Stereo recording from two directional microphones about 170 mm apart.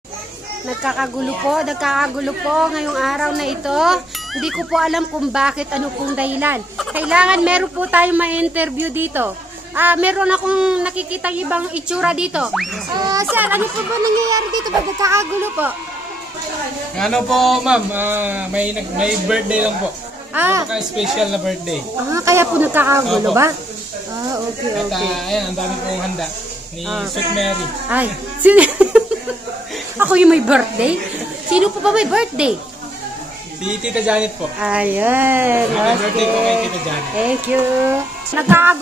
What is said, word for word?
Nagkakagulo po, nagkakagulo po ngayong araw na ito. Hindi ko po alam kung bakit, ano pong dahilan. Kailangan meron po tayong ma-interview dito. Ah, meron akong nakikita ibang itsura dito. Ah, sir, ano po ba nangyayari dito? Ba't nagkakagulo po? Ano po, ma'am, uh, may, may birthday lang po. Ah. Napaka-special na birthday. Ah, kaya po nagkakagulo ba? Ah, okay, okay. At uh, ayan, ang dami pong handa ni ah. Sweet Mary. Ay, ako yung may birthday? Sino po ba may birthday? Si Tita Janet po. Ayan. Happy birthday po kay Tita Janet. Thank you. Nagkakagulo.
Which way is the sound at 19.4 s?
5° right (ahead or behind).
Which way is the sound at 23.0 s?
Centre (ahead or behind).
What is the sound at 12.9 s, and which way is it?
A man's voice, 20° right (ahead or behind).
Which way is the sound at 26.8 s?
Centre (ahead or behind).